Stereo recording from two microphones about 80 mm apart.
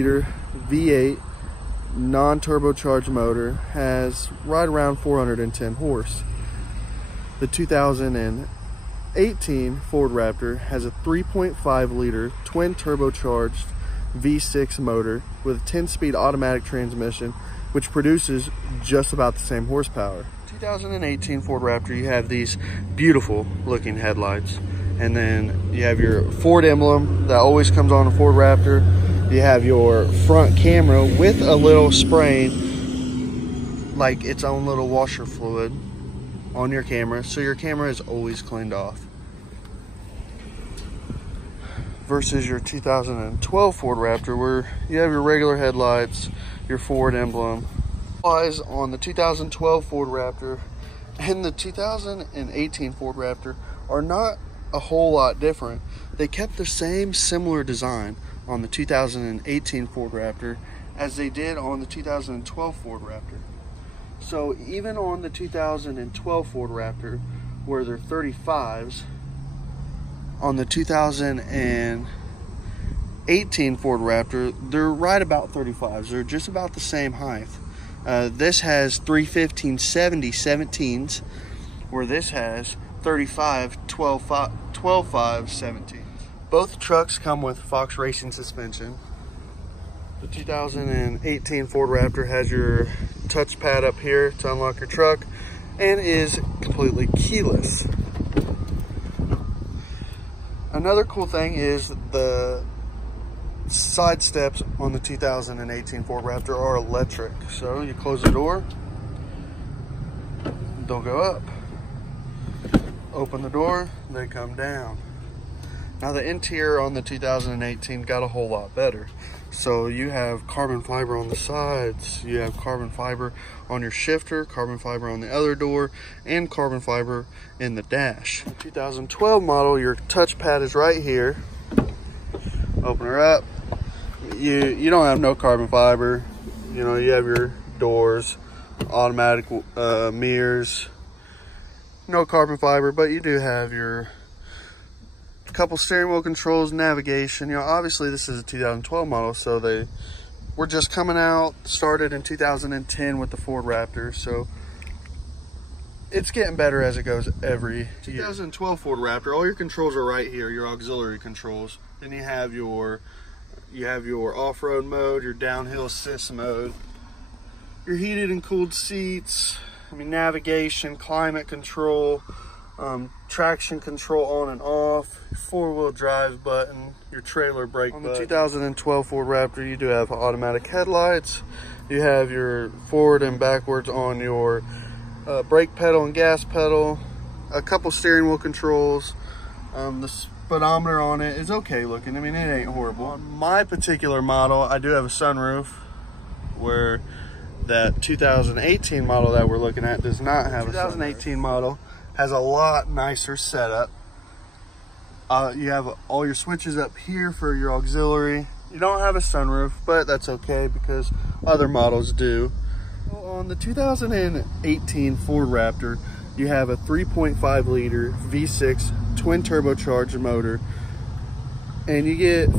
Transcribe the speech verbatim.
V eight non-turbocharged motor, has right around four hundred ten horse. The two thousand eighteen Ford Raptor has a three point five liter twin turbocharged V six motor with a ten speed automatic transmission, which produces just about the same horsepower. two thousand eighteen Ford Raptor, you have these beautiful looking headlights, and then you have your Ford emblem that always comes on a Ford Raptor. You have your front camera with a little spraying like its own little washer fluid on your camera, so your camera is always cleaned off. Versus your two thousand twelve Ford Raptor, where you have your regular headlights, your Ford emblem. Eyes on the two thousand twelve Ford Raptor and the two thousand eighteen Ford Raptor are not a whole lot different. They kept the same similar design on the two thousand eighteen Ford Raptor as they did on the two thousand twelve Ford Raptor. So even on the two thousand twelve Ford Raptor, where they're thirty-fives, on the two thousand eighteen Ford Raptor, they're right about thirty-fives. They're just about the same height. Uh, this has three fifteen seventy seventeens, where this has thirty-five twelve five seventeen. Both trucks come with Fox Racing suspension. The two thousand eighteen Ford Raptor has your touchpad up here to unlock your truck and is completely keyless. Another cool thing is the side steps on the two thousand eighteen Ford Raptor are electric. So you close the door, they'll go up. Open the door, they come down. Now the interior on the two thousand eighteen got a whole lot better. So you have carbon fiber on the sides, you have carbon fiber on your shifter, carbon fiber on the other door, and carbon fiber in the dash. The two thousand twelve model, your touchpad is right here. Open her up. You, you don't have no carbon fiber. You know, you have your doors, automatic uh, mirrors, no carbon fiber, but you do have your couple steering wheel controls, navigation. You know, obviously this is a two thousand twelve model, so they were just coming out, started in two thousand ten with the Ford Raptor, so it's getting better as it goes every year. two thousand twelve Ford Raptor, all your controls are right here, your auxiliary controls. Then you have your you have your off-road mode, your downhill assist mode, your heated and cooled seats, I mean navigation, climate control, Um, traction control on and off, your four-wheel drive button, your trailer brake button. On the two thousand twelve Ford Raptor, you do have automatic headlights. You have your forward and backwards on your uh, brake pedal and gas pedal, a couple steering wheel controls. Um, the speedometer on it is okay looking. I mean, it ain't horrible. On my particular model, I do have a sunroof, where that two thousand eighteen model that we're looking at does not have a sunroof. two thousand eighteen model has a lot nicer setup. Uh, you have all your switches up here for your auxiliary. You don't have a sunroof, but that's okay because other models do. On the two thousand eighteen Ford Raptor, you have a three point five liter V six twin turbocharged motor, and you get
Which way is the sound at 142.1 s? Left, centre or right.
Left.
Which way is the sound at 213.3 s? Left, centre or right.
Centre.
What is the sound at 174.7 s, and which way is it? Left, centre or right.
Speech, left.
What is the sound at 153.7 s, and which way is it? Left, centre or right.
Speech, left.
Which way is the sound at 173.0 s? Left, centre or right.
Left.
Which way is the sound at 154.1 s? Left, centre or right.
Left.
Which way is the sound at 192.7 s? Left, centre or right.
Left.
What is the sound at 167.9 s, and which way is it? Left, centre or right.
Speech, centre.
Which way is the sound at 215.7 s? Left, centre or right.
Centre.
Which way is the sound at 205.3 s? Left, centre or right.
Left.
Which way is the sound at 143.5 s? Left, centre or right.
Left.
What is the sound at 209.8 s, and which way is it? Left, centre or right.
Speech, left.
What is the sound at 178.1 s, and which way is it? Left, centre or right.
Speech, left.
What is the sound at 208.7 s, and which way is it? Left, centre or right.
Speech, left.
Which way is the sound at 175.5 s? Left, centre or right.
Left.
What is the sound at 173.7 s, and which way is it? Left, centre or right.
Speech, left.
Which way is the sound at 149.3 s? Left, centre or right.
Left.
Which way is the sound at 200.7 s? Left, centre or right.
Left.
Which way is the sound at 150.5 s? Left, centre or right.
Left.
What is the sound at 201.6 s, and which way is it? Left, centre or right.
Speech, left.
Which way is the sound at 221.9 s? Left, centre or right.
Centre.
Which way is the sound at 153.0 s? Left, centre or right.
Left.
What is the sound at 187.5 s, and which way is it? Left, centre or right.
Speech, left.